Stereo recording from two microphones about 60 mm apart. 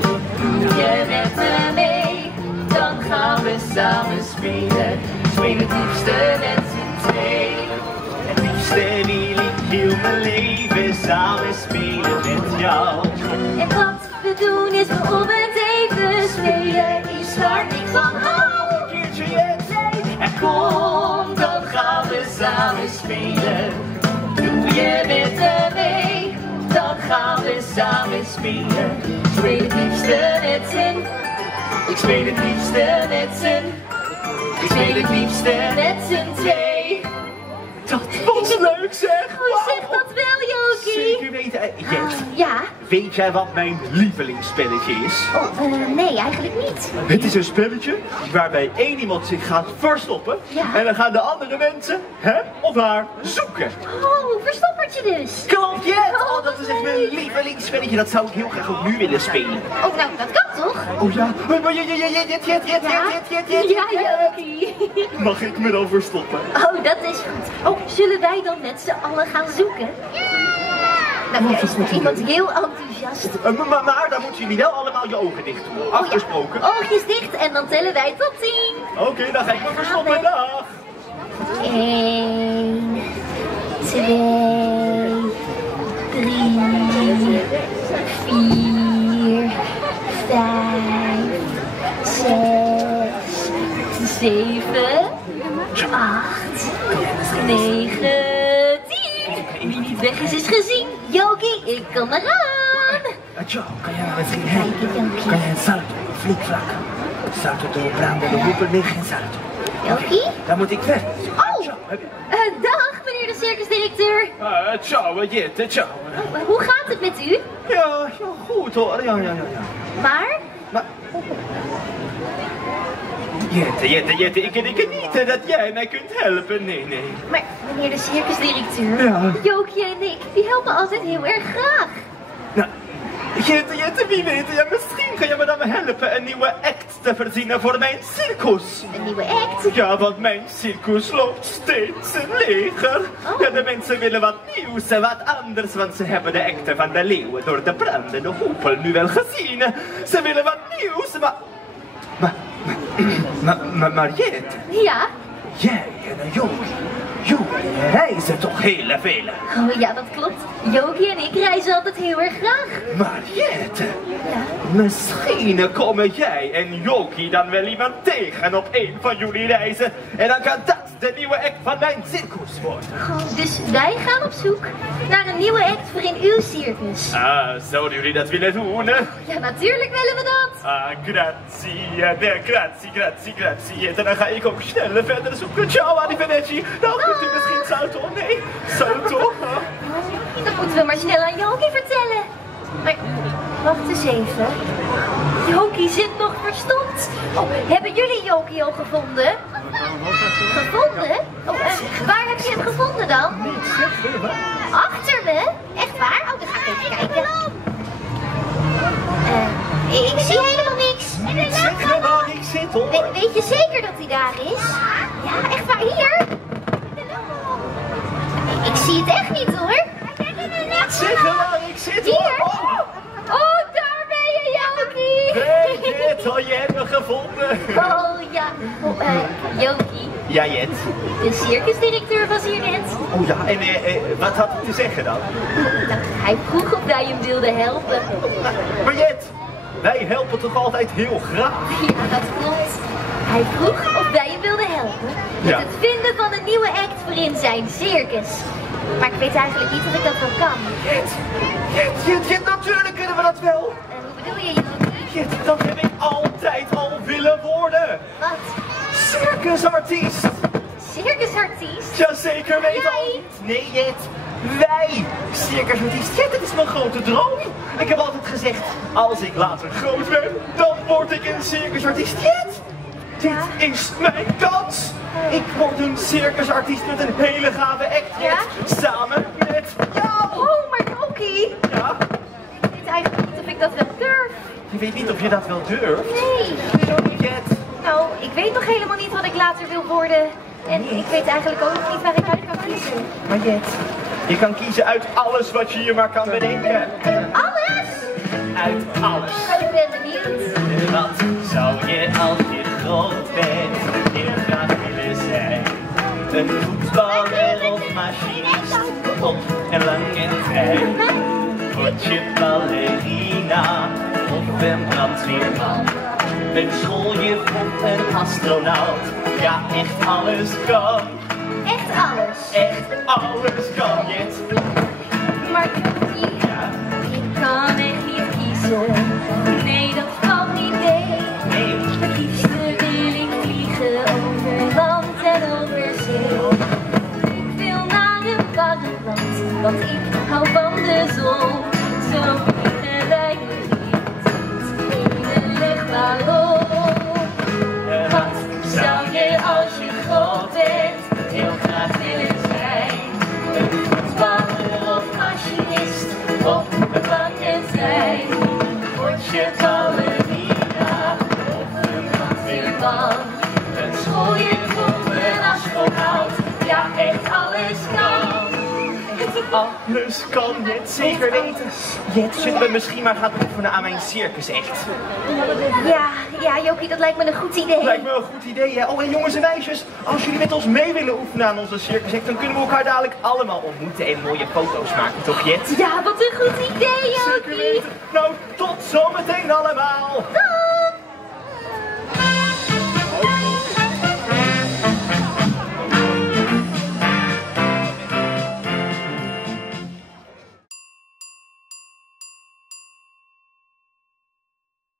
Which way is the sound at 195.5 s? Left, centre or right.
Left.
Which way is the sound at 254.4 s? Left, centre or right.
Left.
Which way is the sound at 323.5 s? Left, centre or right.
Left.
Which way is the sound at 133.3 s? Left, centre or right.
Left.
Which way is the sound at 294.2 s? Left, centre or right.
Left.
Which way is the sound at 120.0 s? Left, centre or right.
Left.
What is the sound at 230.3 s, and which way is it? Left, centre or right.
A woman's voice, left.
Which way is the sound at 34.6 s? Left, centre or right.
Left.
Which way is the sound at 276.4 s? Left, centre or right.
Left.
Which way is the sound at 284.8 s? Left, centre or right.
Left.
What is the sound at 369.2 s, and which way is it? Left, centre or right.
A man's voice, left.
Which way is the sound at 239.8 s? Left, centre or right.
Left.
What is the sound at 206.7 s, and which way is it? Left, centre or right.
A woman's voice, centre.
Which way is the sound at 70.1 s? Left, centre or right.
Right.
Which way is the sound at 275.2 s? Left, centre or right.
Left.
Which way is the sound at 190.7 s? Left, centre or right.
Left.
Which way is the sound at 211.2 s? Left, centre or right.
Centre.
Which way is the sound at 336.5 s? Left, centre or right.
Left.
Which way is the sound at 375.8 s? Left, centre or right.
Left.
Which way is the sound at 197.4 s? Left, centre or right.
Left.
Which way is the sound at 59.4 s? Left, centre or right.
Left.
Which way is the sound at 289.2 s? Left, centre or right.
Left.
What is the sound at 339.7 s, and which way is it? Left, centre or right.
Music, left.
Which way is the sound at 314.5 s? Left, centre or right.
Left.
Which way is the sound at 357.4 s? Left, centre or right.
Left.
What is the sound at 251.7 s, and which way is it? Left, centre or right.
Speech, left.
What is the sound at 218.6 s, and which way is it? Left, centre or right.
Music, left.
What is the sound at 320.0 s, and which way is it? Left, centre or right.
Music, left.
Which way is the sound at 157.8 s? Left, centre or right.
Left.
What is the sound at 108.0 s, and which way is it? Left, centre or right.
A woman's voice, left.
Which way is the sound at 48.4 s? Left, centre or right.
Left.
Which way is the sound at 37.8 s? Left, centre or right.
Left.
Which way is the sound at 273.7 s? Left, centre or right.
Centre.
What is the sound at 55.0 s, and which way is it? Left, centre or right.
Speech, left.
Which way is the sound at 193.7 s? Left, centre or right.
Left.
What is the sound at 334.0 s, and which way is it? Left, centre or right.
Music, left.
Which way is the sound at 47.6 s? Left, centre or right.
Left.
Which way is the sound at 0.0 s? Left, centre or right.
Left.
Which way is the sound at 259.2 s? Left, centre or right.
Left.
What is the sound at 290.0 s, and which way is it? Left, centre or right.
Speech, left.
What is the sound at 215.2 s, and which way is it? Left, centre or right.
Children playing, left.